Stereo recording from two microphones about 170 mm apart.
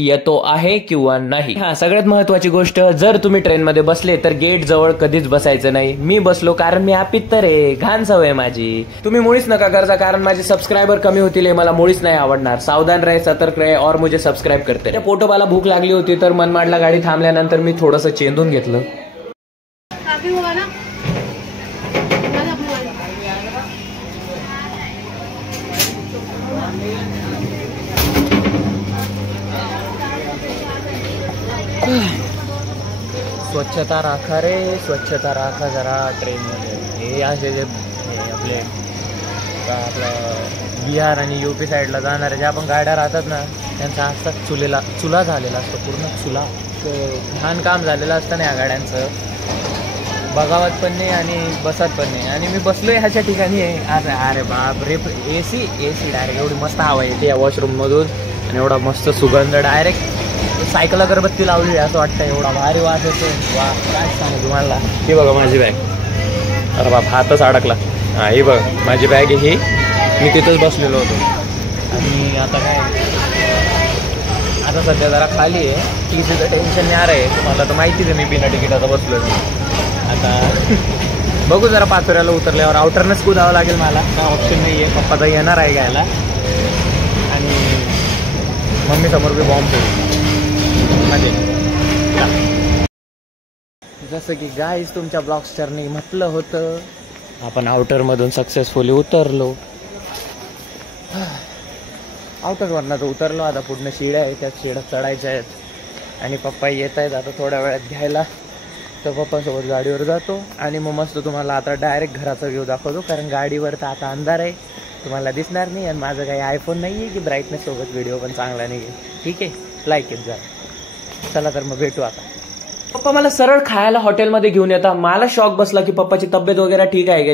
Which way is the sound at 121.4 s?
5° left (ahead or behind).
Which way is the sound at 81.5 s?
20° right (ahead or behind).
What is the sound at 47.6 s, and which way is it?
Speech, 20° right (ahead or behind).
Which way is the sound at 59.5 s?
15° right (ahead or behind).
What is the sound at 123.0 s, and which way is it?
Speech, 15° left (ahead or behind).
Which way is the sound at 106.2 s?
15° left (ahead or behind).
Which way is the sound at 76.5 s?
20° right (ahead or behind).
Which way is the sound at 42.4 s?
15° right (ahead or behind).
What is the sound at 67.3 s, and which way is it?
Speech, 10° right (ahead or behind).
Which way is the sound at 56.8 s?
20° right (ahead or behind).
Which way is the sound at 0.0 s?
30° left (ahead or behind).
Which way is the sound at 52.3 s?
15° right (ahead or behind).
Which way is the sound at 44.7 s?
20° right (ahead or behind).